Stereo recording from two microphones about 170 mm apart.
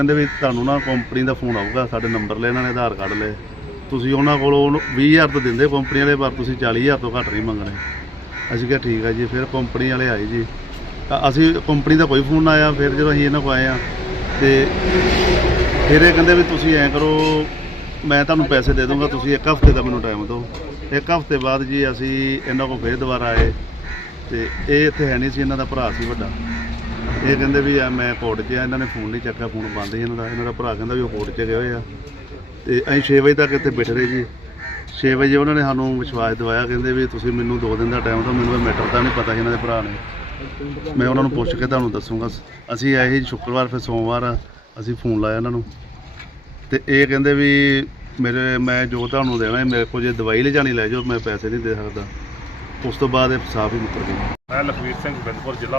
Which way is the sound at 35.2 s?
10° right (ahead or behind).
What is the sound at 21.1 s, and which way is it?
Speech, 30° right (ahead or behind).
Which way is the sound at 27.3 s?
25° right (ahead or behind).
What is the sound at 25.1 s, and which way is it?
Speech, 20° right (ahead or behind).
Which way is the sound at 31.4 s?
25° right (ahead or behind).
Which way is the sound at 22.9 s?
15° right (ahead or behind).